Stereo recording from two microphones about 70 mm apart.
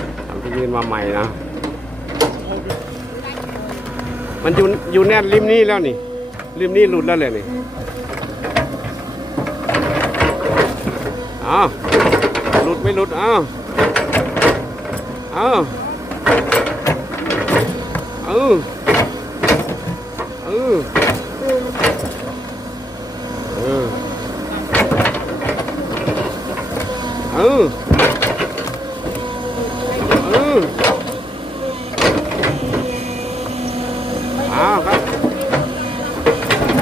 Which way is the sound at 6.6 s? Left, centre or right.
Centre.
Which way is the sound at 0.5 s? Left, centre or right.
Right.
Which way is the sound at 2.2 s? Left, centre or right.
Right.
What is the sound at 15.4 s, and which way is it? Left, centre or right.
Speech, centre.